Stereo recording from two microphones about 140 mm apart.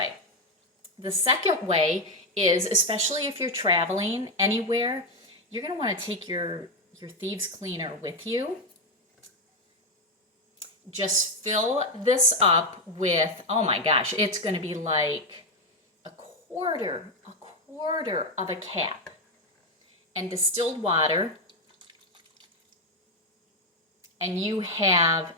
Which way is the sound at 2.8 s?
35° right (ahead or behind).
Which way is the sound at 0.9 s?
40° right (ahead or behind).